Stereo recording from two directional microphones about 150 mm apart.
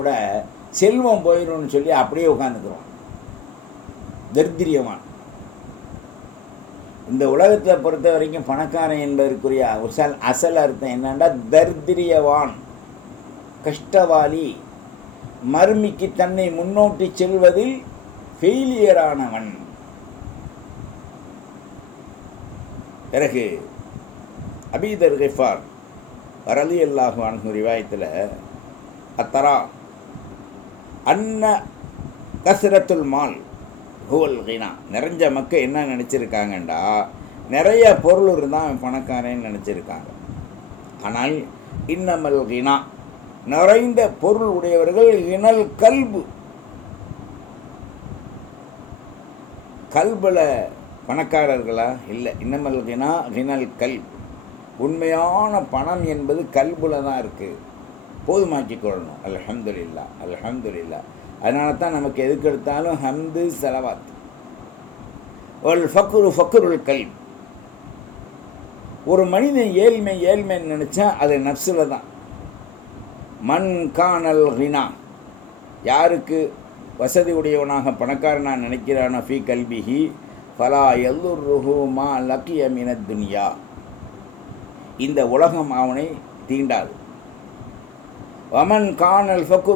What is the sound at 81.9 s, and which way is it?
A man's voice, 70° left (ahead or behind).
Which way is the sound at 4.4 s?
65° left (ahead or behind).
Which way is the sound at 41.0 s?
70° left (ahead or behind).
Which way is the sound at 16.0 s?
60° left (ahead or behind).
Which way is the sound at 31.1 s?
70° left (ahead or behind).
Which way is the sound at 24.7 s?
75° left (ahead or behind).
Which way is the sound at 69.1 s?
65° left (ahead or behind).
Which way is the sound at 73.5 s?
70° left (ahead or behind).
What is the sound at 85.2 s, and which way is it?
A man's voice, 70° left (ahead or behind).